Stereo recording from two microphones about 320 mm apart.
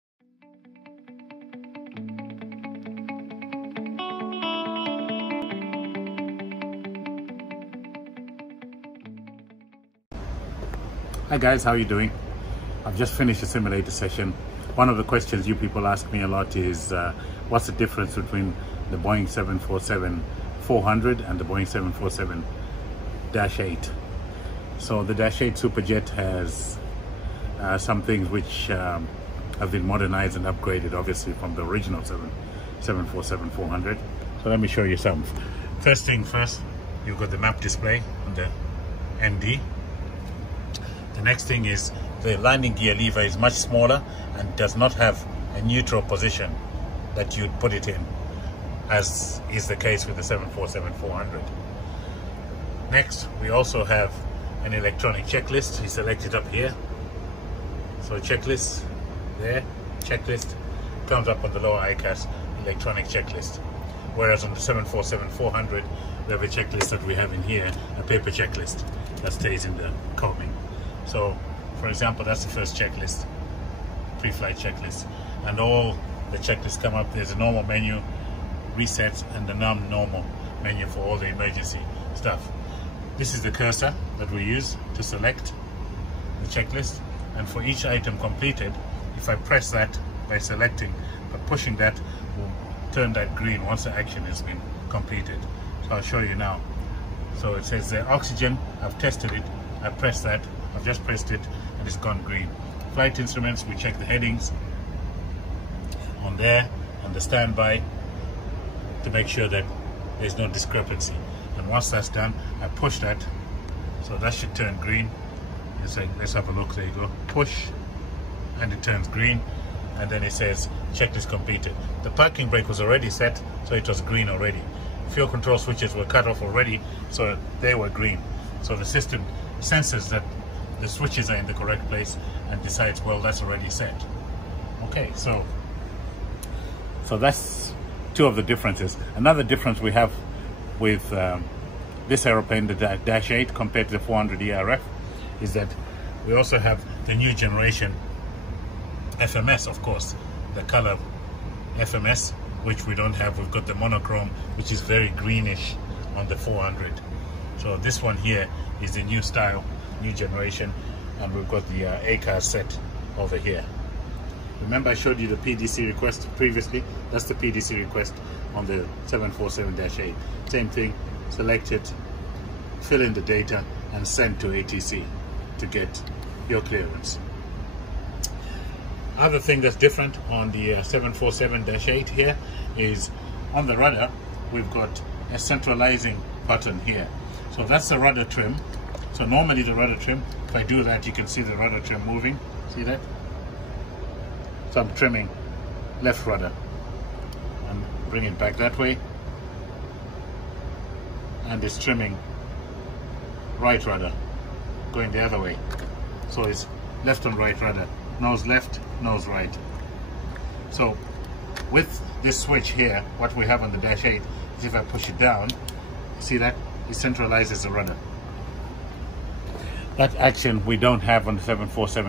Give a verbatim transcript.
Hi guys, how are you doing? I've just finished a simulator session. One of the questions you people ask me a lot is uh, what's the difference between the Boeing seven forty-seven four hundred and the Boeing seven forty-seven dash eight. So the dash eight Superjet has uh, some things which um, have been modernized and upgraded obviously from the original seven forty-seven four hundred. So let me show you some. First thing first, you've got the map display on the N D. The next thing is the landing gear lever is much smaller and does not have a neutral position that you'd put it in, as is the case with the seven forty-seven four hundred. Next, we also have an electronic checklist. You select it up here. So checklist there, checklist comes up on the lower I C A S electronic checklist. Whereas on the seven forty-seven four hundred, we have a checklist that we have in here, a paper checklist that stays in the combing. So, for example, that's the first checklist, pre-flight checklist, and all the checklists come up. There's a normal menu, resets, and the non-normal menu for all the emergency stuff. This is the cursor that we use to select the checklist, and for each item completed, if I press that by selecting, by pushing that, will turn that green once the action has been completed. So I'll show you now. So it says the oxygen, I've tested it, I press that, I've just pressed it and it's gone green. Flight instruments, we check the headings on there and the standby to make sure that there's no discrepancy. And once that's done, I push that, so that should turn green. It's like, let's have a look, there you go. Push and it turns green, and then it says checklist completed. The parking brake was already set, so it was green already. Fuel control switches were cut off already, so they were green. So the system senses that the switches are in the correct place and decides, well, that's already set. Okay, so so that's two of the differences. Another difference we have with um, this aeroplane, the dash eight, compared to the four hundred E R F, is that we also have the new generation F M S, of course, the color F M S, which we don't have. We've got the monochrome, which is very greenish on the four hundred. So this one here is the new style, new generation, and we've got the uh, A C A S set over here. Remember I showed you the P D C request previously? That's the P D C request on the seven forty-seven dash eight. Same thing, select it, fill in the data, and send to A T C to get your clearance. Other thing that's different on the uh, seven forty-seven dash eight here is on the rudder, we've got a centralizing button here. So that's the rudder trim. So normally the rudder trim, if I do that, you can see the rudder trim moving. See that? So I'm trimming left rudder and bring it back that way. And it's trimming right rudder, going the other way. So it's left and right rudder. Nose left, nose right. So with this switch here, what we have on the dash eight is if I push it down, see that? It centralizes the rudder. That action we don't have on the seven forty-seven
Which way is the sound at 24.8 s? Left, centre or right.
Centre.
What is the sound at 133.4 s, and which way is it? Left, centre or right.
Speech, centre.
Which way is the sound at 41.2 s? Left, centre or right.
Centre.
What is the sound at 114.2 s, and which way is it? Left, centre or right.
Speech, centre.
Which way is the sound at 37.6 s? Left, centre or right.
Centre.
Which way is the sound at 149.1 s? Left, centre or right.
Centre.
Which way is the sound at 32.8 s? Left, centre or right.
Centre.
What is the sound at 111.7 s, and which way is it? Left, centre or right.
Speech, centre.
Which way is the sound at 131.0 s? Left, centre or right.
Centre.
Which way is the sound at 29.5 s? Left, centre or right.
Centre.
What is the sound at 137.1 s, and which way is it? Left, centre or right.
Speech, centre.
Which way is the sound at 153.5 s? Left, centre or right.
Centre.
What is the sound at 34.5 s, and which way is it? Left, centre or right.
Speech, left.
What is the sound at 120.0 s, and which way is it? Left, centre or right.
Speech, centre.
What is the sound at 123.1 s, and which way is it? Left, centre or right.
Speech, centre.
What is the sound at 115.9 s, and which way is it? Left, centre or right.
Speech, centre.